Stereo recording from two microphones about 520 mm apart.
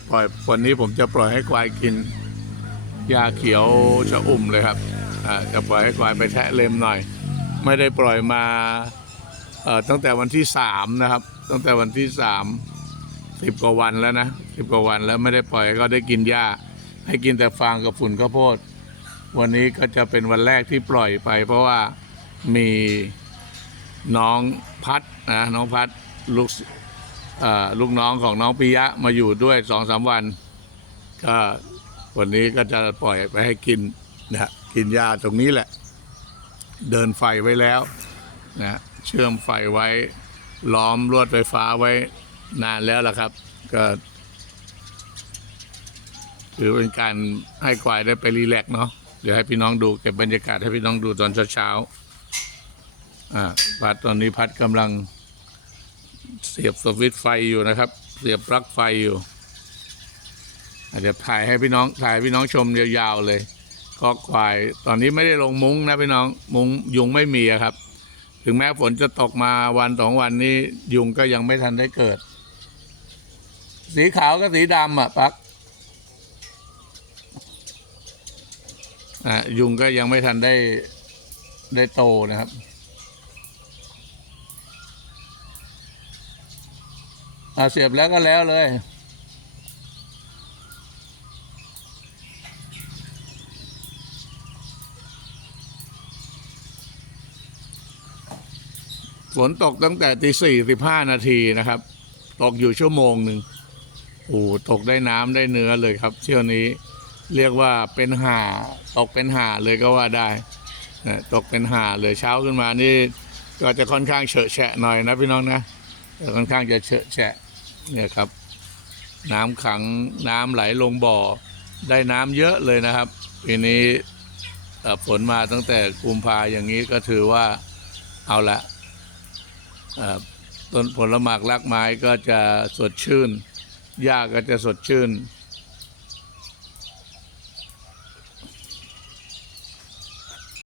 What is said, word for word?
ปล่อยวันนี้ผมจะปล่อยให้ควายกินหญ้าเขียวชะอุ่มเลยครับอ่าจะปล่อยให้ควายไปแทะเล็มหน่อยไม่ได้ปล่อยมาเอ่อตั้งแต่วันที่สามนะครับตั้งแต่วันที่สามสิบกว่าวันแล้วนะสิบกว่าวันแล้วไม่ได้ปล่อยก็ได้กินหญ้าให้กินแต่ฟางกับฝุ่นข้าวโพดวันนี้ก็จะเป็นวันแรกที่ปล่อยไปเพราะว่ามีน้องพัดนะน้องพัดลูกลูกน้องของน้องปิยะมาอยู่ด้วยสองสามวันก็วันนี้ก็จะปล่อยไปให้กินนะกินหญ้าตรงนี้แหละเดินไฟไว้แล้วนะเชื่อมไฟไว้ล้อมลวดไฟฟ้าไว้นานแล้วล่ะครับก็ถือเป็นการให้ควายได้ไปรีแลกซ์เนาะเดี๋ยวให้พี่น้องดูเก็บบรรยากาศให้พี่น้องดูตอนเช้าๆอ่าพัดตอนนี้พัดกำลังเสียบสวิตช์ไฟอยู่นะครับเสียบปลั๊กไฟอยู่เดี๋ยวถ่ายให้พี่น้องถ่ายพี่น้องชมยาวๆเลยก็ควายตอนนี้ไม่ได้ลงมุ้งนะพี่น้องมุ้งยุงไม่มีครับถึงแม้ฝนจะตกมาวันสองวันนี้ยุงก็ยังไม่ทันได้เกิดสีขาวกับสีดำอ่ะปักอ่ะยุงก็ยังไม่ทันได้ได้โตนะครับอ่ะเสียบแล้วก็แล้วเลยฝนตกตั้งแต่ตีสี่สิบห้านาทีนะครับตกอยู่ชั่วโมงหนึ่งโอ้ตกได้น้ำได้เนื้อเลยครับเที่ยวนี้เรียกว่าเป็นห่าตกเป็นห่าเลยก็ว่าได้นะตกเป็นห่าเลยเช้าขึ้นมานี่ก็จะค่อนข้างเฉอะแฉะหน่อยนะพี่น้องนะแต่ค่อนข้างจะเฉอะแฉะเนี่ยครับน้ำขังน้ำไหลลงบ่อได้น้ำเยอะเลยนะครับปีนี้ฝนมาตั้งแต่กุมภาอย่างนี้ก็ถือว่าเอาละต้นผลหมากรากไม้ก็จะสดชื่นหญ้าก็จะสดชื่น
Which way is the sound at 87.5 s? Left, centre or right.
Right.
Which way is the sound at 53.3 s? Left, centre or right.
Right.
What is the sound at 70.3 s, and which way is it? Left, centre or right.
Speech, right.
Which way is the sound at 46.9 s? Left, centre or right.
Right.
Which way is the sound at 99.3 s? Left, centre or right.
Right.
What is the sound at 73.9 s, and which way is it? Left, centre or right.
Speech, right.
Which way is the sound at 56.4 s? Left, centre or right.
Right.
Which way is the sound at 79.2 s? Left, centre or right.
Right.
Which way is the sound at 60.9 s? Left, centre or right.
Right.